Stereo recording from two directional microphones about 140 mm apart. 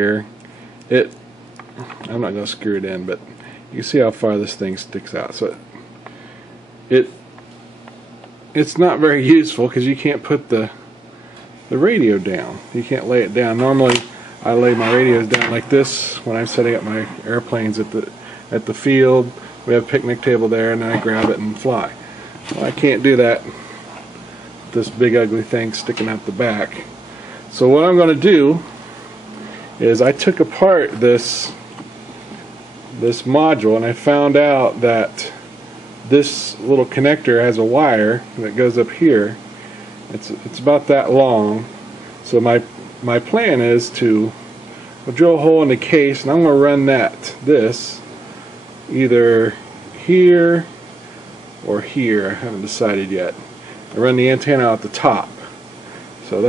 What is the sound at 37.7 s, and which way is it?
Speech, 15° right (ahead or behind).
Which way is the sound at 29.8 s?
20° right (ahead or behind).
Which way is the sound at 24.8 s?
10° right (ahead or behind).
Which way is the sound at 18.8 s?
15° right (ahead or behind).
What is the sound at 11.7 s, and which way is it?
Speech, 15° right (ahead or behind).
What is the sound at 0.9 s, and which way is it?
Speech, 15° right (ahead or behind).